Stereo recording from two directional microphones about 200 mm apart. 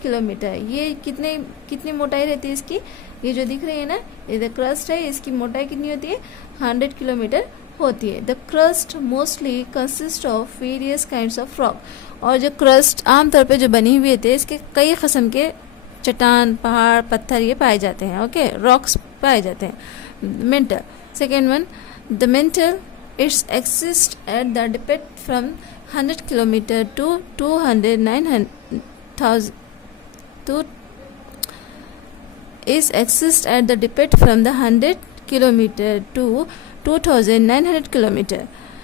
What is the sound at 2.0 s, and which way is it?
A woman's voice, 55° left (ahead or behind).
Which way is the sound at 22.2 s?
65° left (ahead or behind).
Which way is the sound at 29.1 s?
80° left.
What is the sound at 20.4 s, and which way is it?
A woman's voice, 60° left (ahead or behind).